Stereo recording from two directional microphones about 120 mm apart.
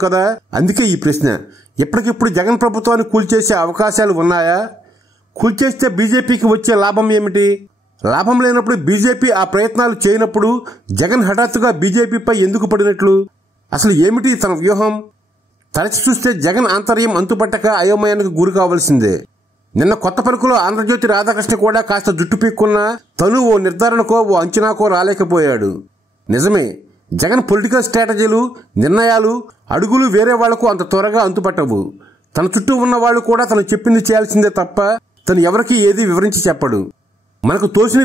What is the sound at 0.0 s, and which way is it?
A man's voice, 30° right (ahead or behind).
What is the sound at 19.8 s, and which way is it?
Speech, 25° right (ahead or behind).